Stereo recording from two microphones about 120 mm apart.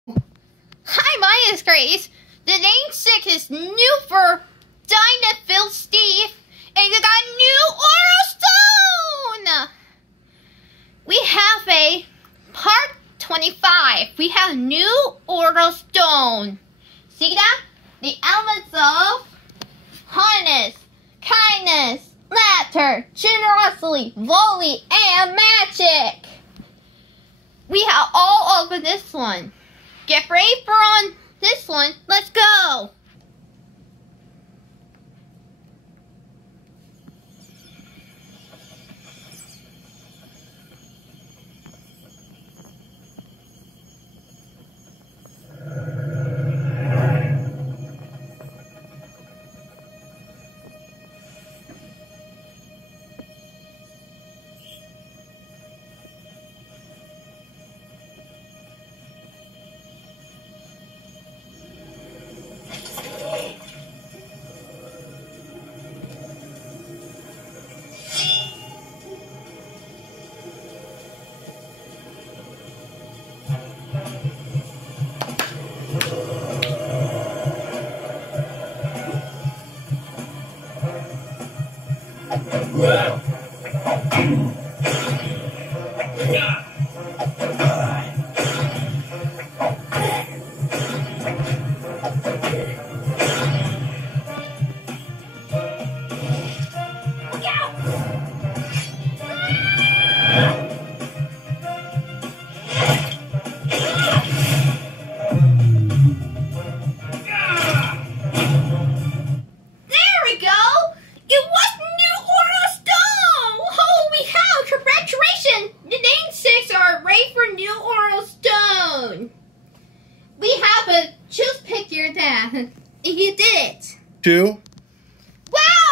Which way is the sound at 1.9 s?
20° right (ahead or behind).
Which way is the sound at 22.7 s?
40° right (ahead or behind).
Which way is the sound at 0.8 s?
25° right (ahead or behind).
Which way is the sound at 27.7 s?
15° right (ahead or behind).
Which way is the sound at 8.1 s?
20° right (ahead or behind).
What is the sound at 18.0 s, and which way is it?
A woman's voice, 5° right (ahead or behind).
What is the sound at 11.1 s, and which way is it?
A child's voice, 15° right (ahead or behind).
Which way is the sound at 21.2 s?
50° right (ahead or behind).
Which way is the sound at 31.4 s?
25° right (ahead or behind).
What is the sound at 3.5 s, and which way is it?
Child singing, 25° right (ahead or behind).